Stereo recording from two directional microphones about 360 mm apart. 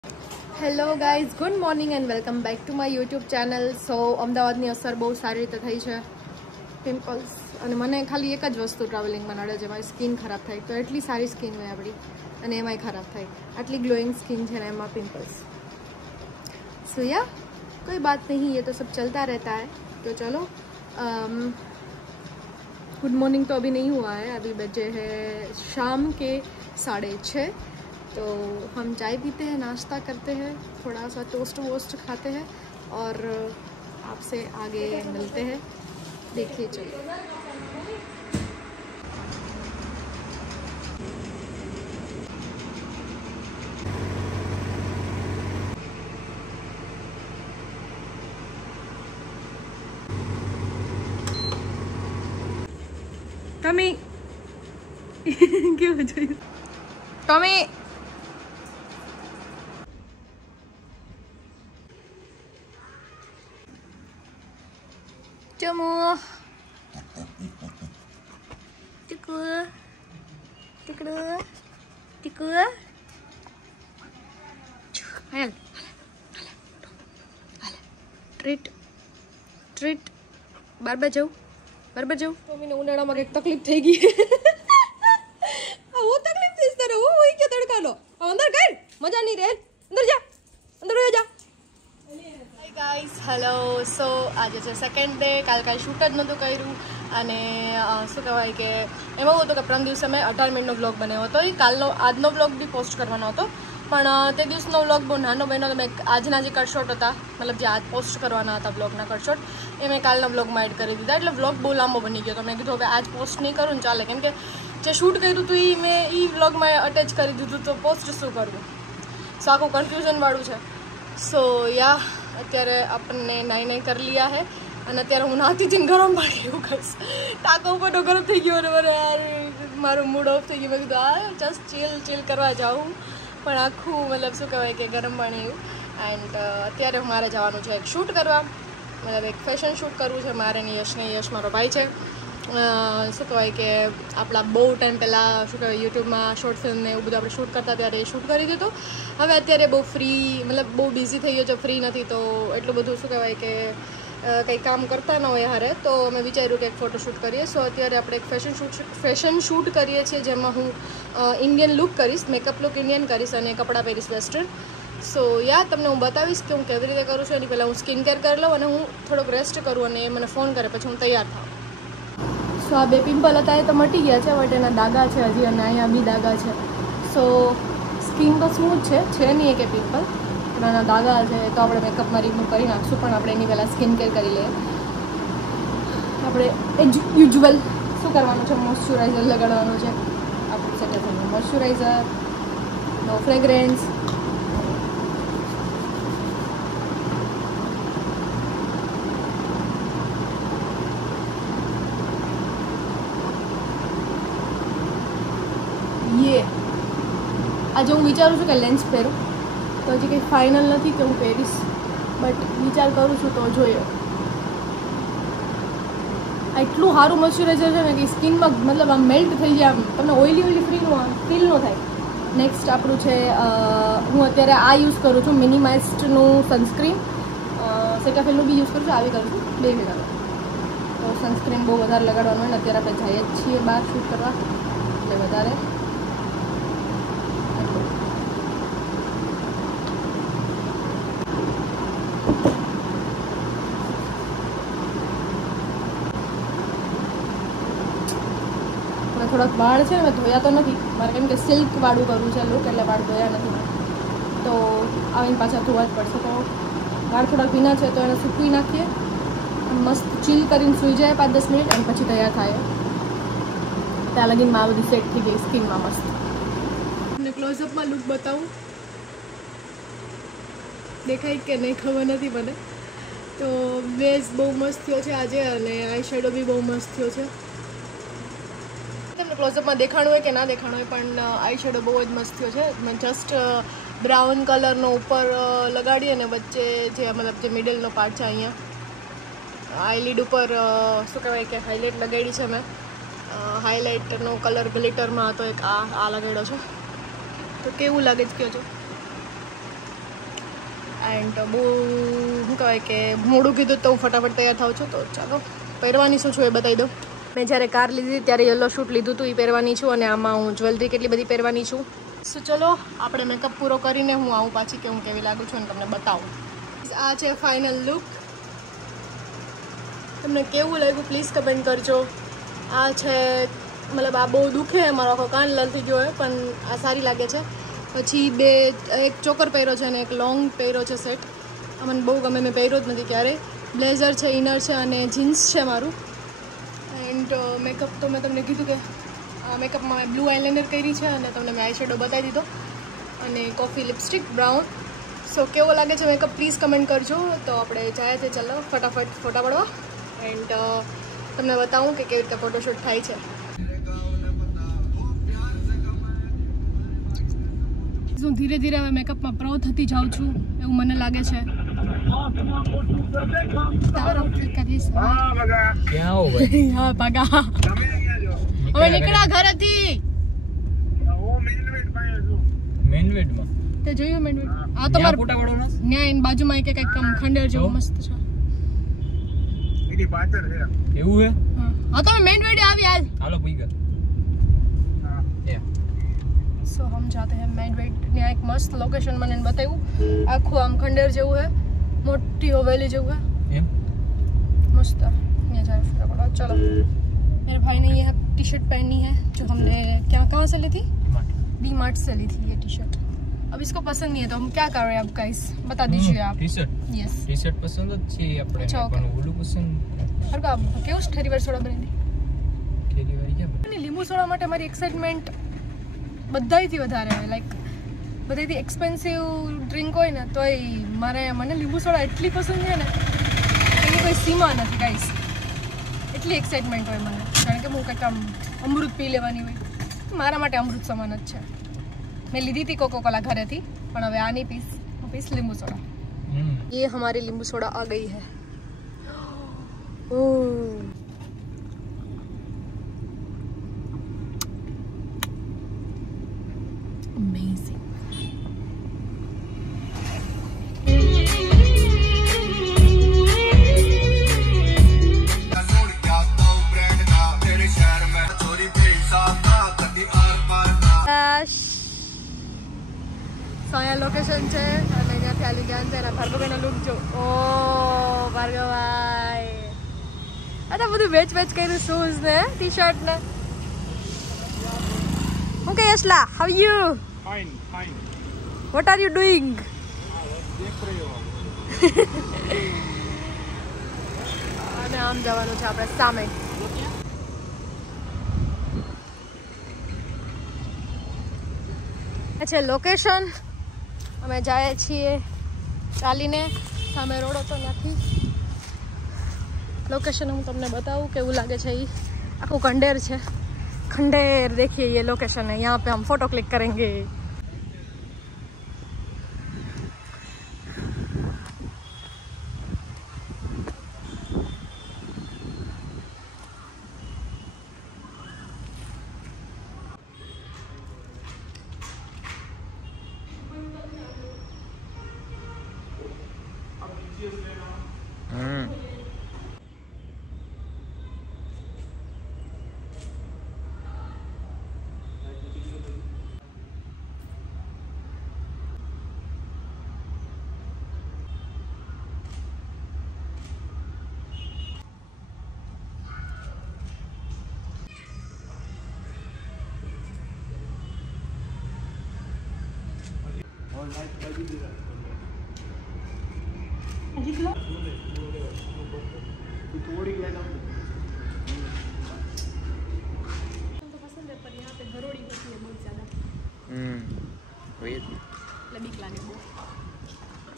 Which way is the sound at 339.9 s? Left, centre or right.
Right.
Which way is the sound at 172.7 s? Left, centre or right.
Centre.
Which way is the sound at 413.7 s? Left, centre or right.
Centre.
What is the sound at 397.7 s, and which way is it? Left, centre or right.
A woman's voice, centre.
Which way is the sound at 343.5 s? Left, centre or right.
Right.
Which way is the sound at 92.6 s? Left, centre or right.
Centre.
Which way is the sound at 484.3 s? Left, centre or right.
Right.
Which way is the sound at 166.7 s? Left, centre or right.
Centre.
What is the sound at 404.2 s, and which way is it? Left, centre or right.
A woman's voice, centre.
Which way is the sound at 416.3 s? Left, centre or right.
Centre.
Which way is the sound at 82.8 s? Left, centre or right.
Centre.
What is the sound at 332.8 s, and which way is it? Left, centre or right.
A woman's voice, centre.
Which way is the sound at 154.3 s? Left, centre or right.
Centre.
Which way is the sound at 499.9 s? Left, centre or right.
Centre.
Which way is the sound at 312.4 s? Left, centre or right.
Centre.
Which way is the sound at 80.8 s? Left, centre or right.
Centre.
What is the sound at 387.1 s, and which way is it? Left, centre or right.
Speech, centre.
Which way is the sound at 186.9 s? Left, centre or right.
Centre.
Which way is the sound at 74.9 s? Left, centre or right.
Centre.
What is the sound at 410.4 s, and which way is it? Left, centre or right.
A woman's voice, centre.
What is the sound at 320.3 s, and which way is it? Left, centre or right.
Speech, centre.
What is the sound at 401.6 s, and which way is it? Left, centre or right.
Speech, centre.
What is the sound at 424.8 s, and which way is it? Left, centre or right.
A woman's voice, centre.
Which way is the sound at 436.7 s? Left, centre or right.
Centre.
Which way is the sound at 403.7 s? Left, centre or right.
Centre.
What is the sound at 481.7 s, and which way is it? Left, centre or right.
Speech, centre.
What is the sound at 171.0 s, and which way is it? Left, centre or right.
A woman's voice, centre.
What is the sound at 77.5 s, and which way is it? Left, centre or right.
Hiccup, centre.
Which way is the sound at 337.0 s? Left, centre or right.
Right.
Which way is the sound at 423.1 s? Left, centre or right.
Right.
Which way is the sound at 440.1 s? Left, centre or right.
Centre.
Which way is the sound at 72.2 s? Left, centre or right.
Centre.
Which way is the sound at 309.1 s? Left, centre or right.
Centre.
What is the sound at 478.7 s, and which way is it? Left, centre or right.
Speech, centre.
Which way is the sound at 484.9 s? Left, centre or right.
Centre.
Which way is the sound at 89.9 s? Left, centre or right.
Centre.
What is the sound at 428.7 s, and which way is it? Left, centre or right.
A woman's voice, centre.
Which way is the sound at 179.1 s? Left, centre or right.
Centre.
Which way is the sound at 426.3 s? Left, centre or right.
Centre.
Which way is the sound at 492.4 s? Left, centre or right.
Centre.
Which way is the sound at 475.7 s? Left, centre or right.
Centre.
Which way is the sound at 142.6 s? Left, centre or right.
Centre.